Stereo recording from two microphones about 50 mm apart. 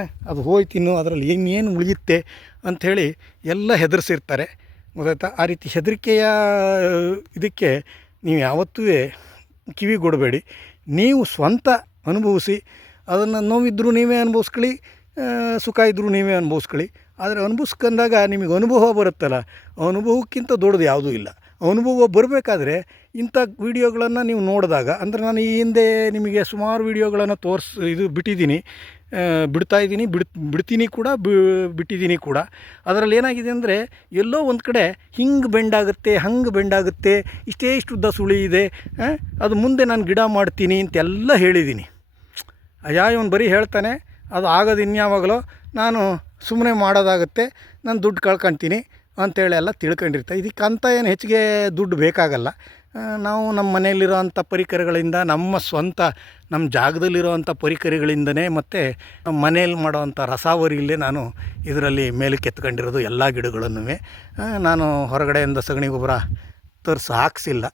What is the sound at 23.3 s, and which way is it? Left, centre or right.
Speech, right.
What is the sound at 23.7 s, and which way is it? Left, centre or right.
A man's voice, right.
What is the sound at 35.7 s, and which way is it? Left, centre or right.
Speech, right.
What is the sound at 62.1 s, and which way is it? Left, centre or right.
Speech, right.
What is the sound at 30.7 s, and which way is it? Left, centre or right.
Speech, centre.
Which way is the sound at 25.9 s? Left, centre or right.
Right.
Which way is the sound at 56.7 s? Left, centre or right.
Right.